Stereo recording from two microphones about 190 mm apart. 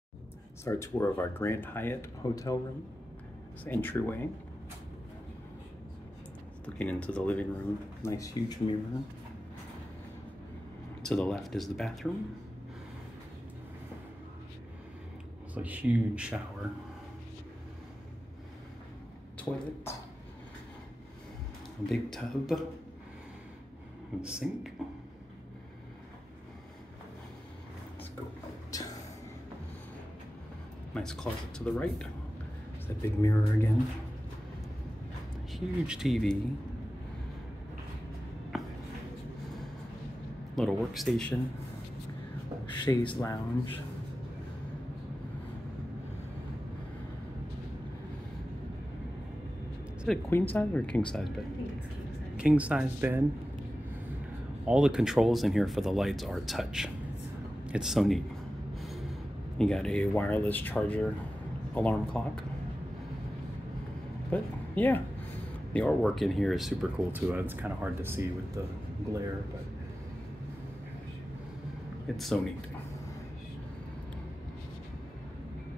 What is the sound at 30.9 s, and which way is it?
Speech, 5° left (ahead or behind).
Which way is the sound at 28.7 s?
20° left (ahead or behind).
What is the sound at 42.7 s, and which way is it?
Speech, 25° left (ahead or behind).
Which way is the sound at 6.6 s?
5° left (ahead or behind).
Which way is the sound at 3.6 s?
10° left (ahead or behind).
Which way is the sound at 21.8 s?
Centre (ahead or behind).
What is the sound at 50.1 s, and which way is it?
Speech, 10° left (ahead or behind).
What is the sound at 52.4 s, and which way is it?
Speech, 5° right (ahead or behind).